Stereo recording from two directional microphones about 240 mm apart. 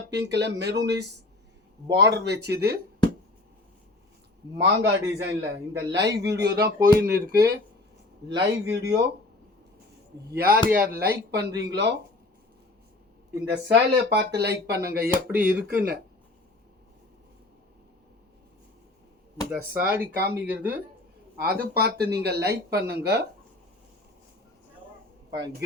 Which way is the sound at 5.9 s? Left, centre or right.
Right.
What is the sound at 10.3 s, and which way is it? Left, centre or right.
Speech, right.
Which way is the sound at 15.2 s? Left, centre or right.
Centre.